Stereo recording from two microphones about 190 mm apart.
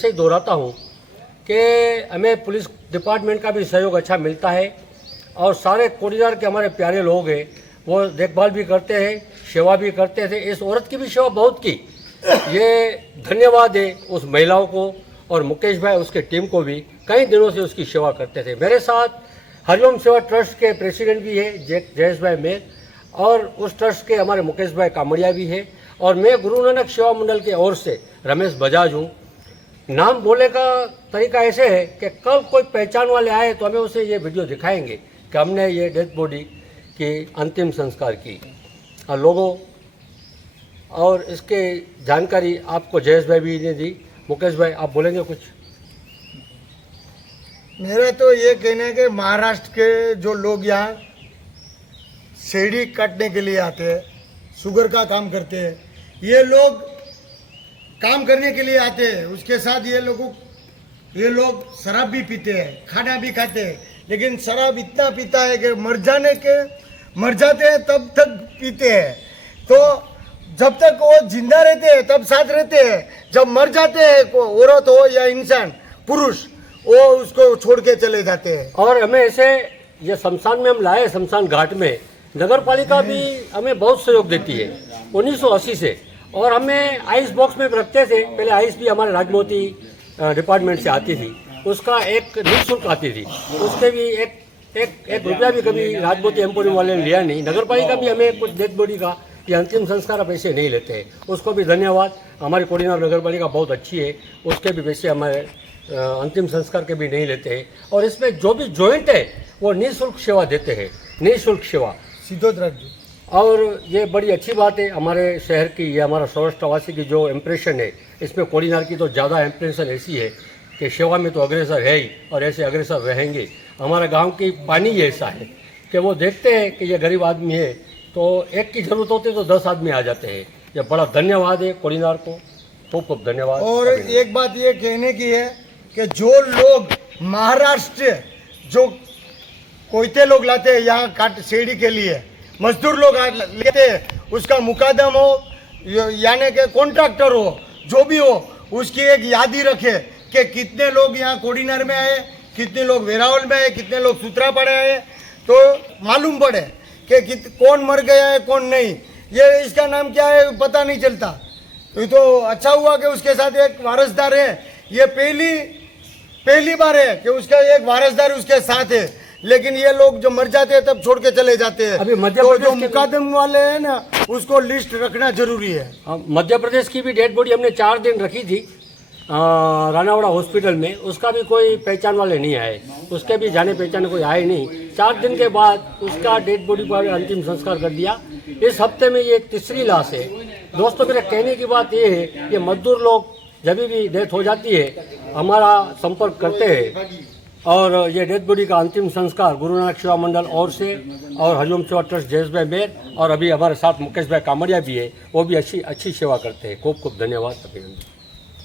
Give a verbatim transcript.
से दोहराता हूँ कि हमें पुलिस डिपार्टमेंट का भी सहयोग अच्छा मिलता है और सारे कोडीनार के हमारे प्यारे लोग हैं वो देखभाल भी करते हैं, सेवा भी करते थे। इस औरत की भी सेवा बहुत की, ये धन्यवाद है उस महिलाओं को और मुकेश भाई उसके टीम को भी कई दिनों से उसकी सेवा करते थे। मेरे साथ हरिओम सेवा ट्रस्ट के प्रेसिडेंट भी है जयेश भाई मेर और उस ट्रस्ट के हमारे मुकेश भाई कामड़िया भी है और मैं गुरु नानक सेवा मंडल के ओर से रमेश बजाज हूँ। नाम बोलने का तरीका ऐसे है कि कल कोई पहचान वाले आए तो हमें उसे ये वीडियो दिखाएंगे कि हमने ये डेथ बॉडी की अंतिम संस्कार की और लोगों और इसके जानकारी आपको जयेश भाई भी ने दी। मुकेश भाई आप बोलेंगे कुछ? मेरा तो ये कहना है कि महाराष्ट्र के जो लोग यहाँ शेरडी काटने के लिए आते हैं, शुगर का काम करते हैं, ये लोग काम करने के लिए आते हैं, उसके साथ ये लोगों ये लोग शराब भी पीते हैं, खाना भी खाते हैं, लेकिन शराब इतना पीता है कि मर जाने के मर जाते हैं तब तक पीते हैं। तो जब तक वो जिंदा रहते हैं तब साथ रहते हैं, जब मर जाते हैं को औरत हो या इंसान पुरुष वो उसको छोड़ के चले जाते हैं। और हमें ऐसे ये शमशान में हम लाए, शमशान घाट में नगर पालिका भी हमें बहुत सहयोग देती है उन्नीस सौ अस्सी से और हमें आइस बॉक्स में रखते थे। पहले आइस भी हमारे राजमोती डिपार्टमेंट से आती थी, उसका एक निःशुल्क आती थी, उसके भी एक एक एक रुपया भी कभी राजमोती एम्पोरियम वाले ने लिया नहीं। नगर पालिका भी हमें कुछ डेथ बॉडी का ये अंतिम संस्कार पैसे नहीं लेते हैं, उसको भी धन्यवाद। हमारी कोडीनार नगर पालिका बहुत अच्छी है, उसके भी पैसे हमारे अंतिम संस्कार के भी नहीं लेते हैं और इसमें जो भी जॉइंट है वो निःशुल्क सेवा देते हैं, निःशुल्क सेवा सिद्धोद्राज। और ये बड़ी अच्छी बात है हमारे शहर की, ये हमारा सौराष्ट्रवासी की जो इम्प्रेशन है इसमें कोडीनार की तो ज़्यादा इम्प्रेशन ऐसी है कि सेवा में तो अग्रसर है ही और ऐसे अग्रसर रहेंगे। हमारे गांव की पानी ही ऐसा है कि वो देखते हैं कि ये गरीब आदमी है तो एक की ज़रूरत होती है तो दस आदमी आ जाते हैं। ये बड़ा धन्यवाद है कोडीनार को, खूब खूब धन्यवाद। और एक बात ये कहने की है कि जो लोग महाराष्ट्र जो कोयते लोग लाते हैं यहाँ काट शेरडी के लिए, मजदूर लोग लेते हैं, उसका मुकादम हो यानी कि कॉन्ट्रैक्टर हो जो भी हो, उसकी एक यादी रखे कि कितने लोग यहाँ कोडीनार में आए, कितने लोग वेरावल में आए, कितने लोग सूत्रापाड़े आए, तो मालूम पड़े कि कित कौन मर गया है कौन नहीं। ये इसका नाम क्या है पता नहीं चलता। तो, तो अच्छा हुआ कि उसके साथ एक वारसदार है। ये पहली पहली बार है कि उसका एक वारसदार उसके साथ है, लेकिन ये लोग जो मर जाते हैं तब छोड़ के चले जाते हैं। अभी मध्य प्रदेश तो जो मुकादम वाले हैं ना उसको लिस्ट रखना जरूरी है। मध्य प्रदेश की भी डेड बॉडी हमने चार दिन रखी थी रानावाड़ा हॉस्पिटल में, उसका भी कोई पहचान वाले नहीं आए, उसके भी जाने पहचाने कोई आए नहीं। चार दिन के बाद उसका डेड बॉडी पर अंतिम संस्कार कर दिया। इस हफ्ते में ये तीसरी लाश है। दोस्तों मेरे कहने की बात ये है कि मजदूर लोग जब भी डेथ हो जाती है हमारा संपर्क करते हैं और ये डेथ बॉडी का अंतिम संस्कार गुरु नानक सेवा मंडल और से और हरिओम सेवा ट्रस्ट जयेश भाई मेर और अभी हमारे साथ मुकेश भाई कामड़िया भी है, वो भी अच्छी अच्छी सेवा करते हैं। खूब खूब धन्यवाद, अभिनंदन।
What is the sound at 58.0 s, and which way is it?
A man's voice, 60° right (ahead or behind).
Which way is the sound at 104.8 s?
5° left (ahead or behind).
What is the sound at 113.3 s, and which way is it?
Speech, 10° left (ahead or behind).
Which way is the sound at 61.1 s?
60° right (ahead or behind).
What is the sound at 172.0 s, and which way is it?
A man's voice, 15° right (ahead or behind).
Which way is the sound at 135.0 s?
40° left (ahead or behind).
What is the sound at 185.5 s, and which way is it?
A man's voice, 10° left (ahead or behind).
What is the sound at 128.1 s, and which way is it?
A man's voice, 10° left (ahead or behind).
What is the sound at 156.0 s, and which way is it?
Speech, centre (ahead or behind).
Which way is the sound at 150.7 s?
5° left (ahead or behind).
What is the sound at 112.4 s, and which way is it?
Speech, 20° left (ahead or behind).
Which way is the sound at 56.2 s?
50° right (ahead or behind).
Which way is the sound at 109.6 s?
5° right (ahead or behind).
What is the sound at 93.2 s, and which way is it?
Speech, 40° left (ahead or behind).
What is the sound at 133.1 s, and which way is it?
A man's voice, centre (ahead or behind).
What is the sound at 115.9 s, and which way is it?
A man's voice, 5° left (ahead or behind).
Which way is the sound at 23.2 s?
5° right (ahead or behind).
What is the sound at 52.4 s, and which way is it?
Speech, 5° right (ahead or behind).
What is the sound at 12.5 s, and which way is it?
A man's voice, 5° right (ahead or behind).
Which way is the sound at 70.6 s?
20° left (ahead or behind).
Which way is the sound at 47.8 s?
15° left (ahead or behind).